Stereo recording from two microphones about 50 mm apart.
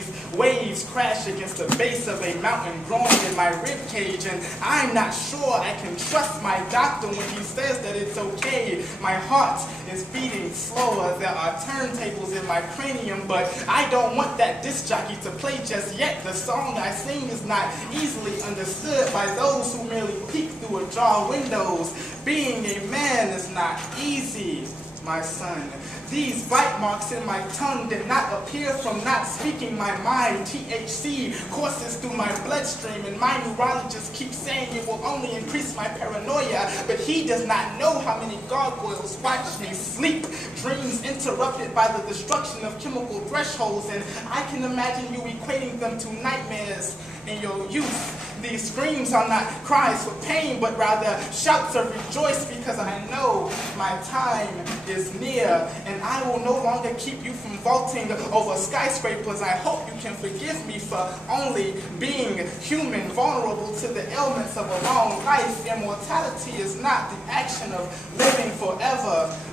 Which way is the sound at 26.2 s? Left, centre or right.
Centre.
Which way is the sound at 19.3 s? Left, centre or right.
Centre.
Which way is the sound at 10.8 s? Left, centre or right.
Centre.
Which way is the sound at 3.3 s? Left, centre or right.
Centre.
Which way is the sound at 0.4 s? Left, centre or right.
Centre.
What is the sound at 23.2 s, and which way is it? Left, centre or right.
A woman's voice, centre.